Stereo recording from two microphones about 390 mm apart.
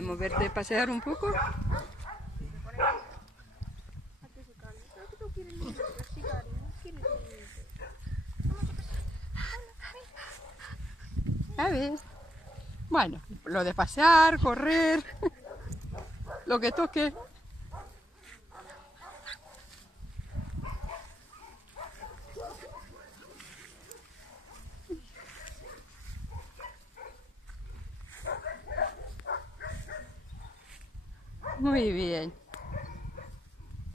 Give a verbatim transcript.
Moverte, pasear un poco. A ver. Bueno, lo de pasear, correr, lo que toque. Muy bien.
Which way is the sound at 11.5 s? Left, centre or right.
Centre.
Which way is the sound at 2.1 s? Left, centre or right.
Centre.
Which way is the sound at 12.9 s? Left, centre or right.
Centre.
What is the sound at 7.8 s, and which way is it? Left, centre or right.
Livestock, left.